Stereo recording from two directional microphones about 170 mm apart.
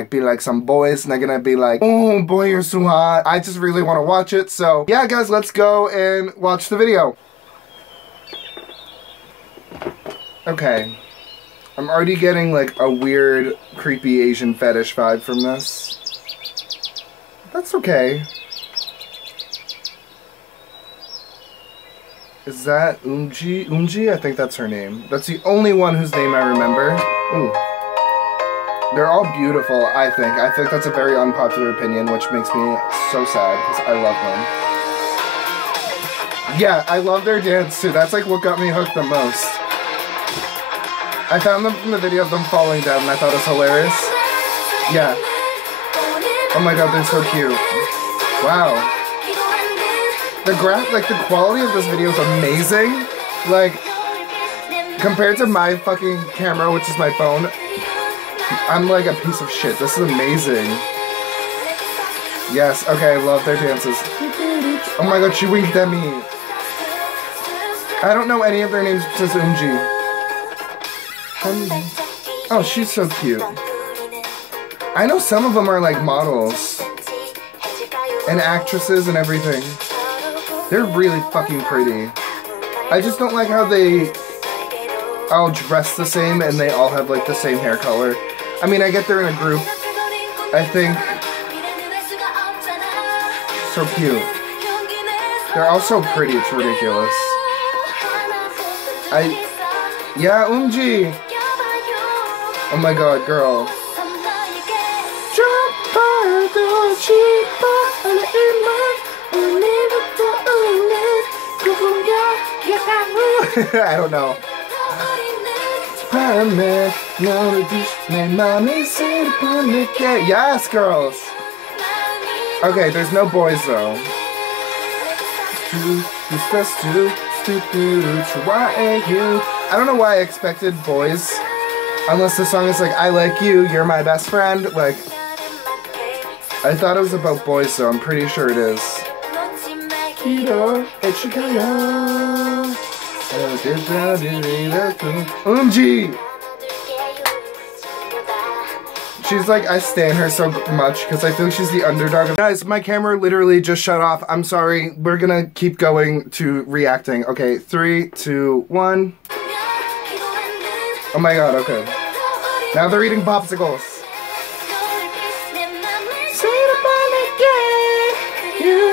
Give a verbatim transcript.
be like some boys and they're gonna be like, oh boy, you're so hot. I just really want to watch it. So yeah, guys, let's go and watch the video. Okay, I'm already getting like a weird, creepy Asian fetish vibe from this. That's okay. Is that Eunji? Eunji? I think that's her name. That's the only one whose name I remember. Ooh. They're all beautiful, I think. I think that's a very unpopular opinion, which makes me so sad, because I love them. Yeah, I love their dance, too. That's like what got me hooked the most. I found them from the video of them falling down, and I thought it was hilarious. Yeah. Oh my god, they're so cute. Wow. The graph, like, the quality of this video is amazing. Like, compared to my fucking camera, which is my phone, I'm like a piece of shit. This is amazing. Yes, okay, I love their dances. Oh my god, she winked at me. I don't know any of their names besides Eunji. Oh, she's so cute. I know some of them are like models. And actresses and everything. They're really fucking pretty. I just don't like how they all dress the same and they all have like the same hair color. I mean, I get they're in a group. I think. So cute. They're all so pretty, it's ridiculous. I. Yeah, Eunji! Oh my god, girl. I don't know. Yes, girls. Okay, there's no boys though. I don't know why I expected boys, unless the song is like, I like you, you're my best friend. Like, I thought it was about boys, so I'm pretty sure it is. Eunji! She's like, I stan her so much because I feel like she's the underdog. Guys, my camera literally just shut off. I'm sorry. We're gonna keep going to reacting. Okay, three, two, one. Oh my god, okay. Now they're eating popsicles.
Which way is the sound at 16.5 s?
35° left (ahead or behind).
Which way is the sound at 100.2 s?
10° right (ahead or behind).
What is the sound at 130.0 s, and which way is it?
Speech, 10° right (ahead or behind).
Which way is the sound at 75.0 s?
10° right (ahead or behind).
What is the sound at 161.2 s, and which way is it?
Speech, 5° right (ahead or behind).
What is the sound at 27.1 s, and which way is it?
Music, 35° left (ahead or behind).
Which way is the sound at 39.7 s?
35° left (ahead or behind).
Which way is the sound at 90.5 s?
10° right (ahead or behind).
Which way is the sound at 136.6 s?
10° right (ahead or behind).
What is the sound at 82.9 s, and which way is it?
Speech, 10° right (ahead or behind).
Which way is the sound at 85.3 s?
10° right (ahead or behind).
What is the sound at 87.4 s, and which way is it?
Speech, 10° right (ahead or behind).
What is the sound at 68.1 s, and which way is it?
Speech, 10° right (ahead or behind).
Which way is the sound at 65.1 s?
10° right (ahead or behind).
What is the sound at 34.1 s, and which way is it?
Music, 35° left (ahead or behind).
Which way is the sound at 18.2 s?
35° left (ahead or behind).